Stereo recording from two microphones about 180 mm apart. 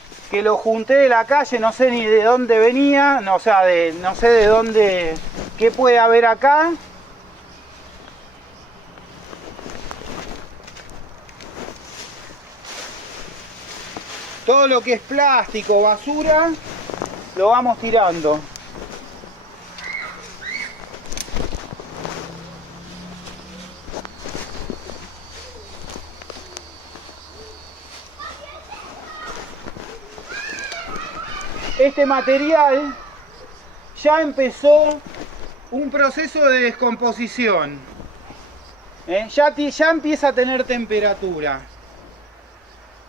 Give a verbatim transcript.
que lo junté de la calle, no sé ni de dónde venía, no, o sea, de, no sé de dónde, qué puede haber acá. Todo lo que es plástico, basura, lo vamos tirando. Este material ya empezó un proceso de descomposición. ¿Eh? Ya, ya empieza a tener temperatura.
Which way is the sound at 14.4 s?
40° right (ahead or behind).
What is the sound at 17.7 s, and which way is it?
Speech, 25° right (ahead or behind).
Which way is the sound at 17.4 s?
5° right (ahead or behind).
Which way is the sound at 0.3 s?
5° left (ahead or behind).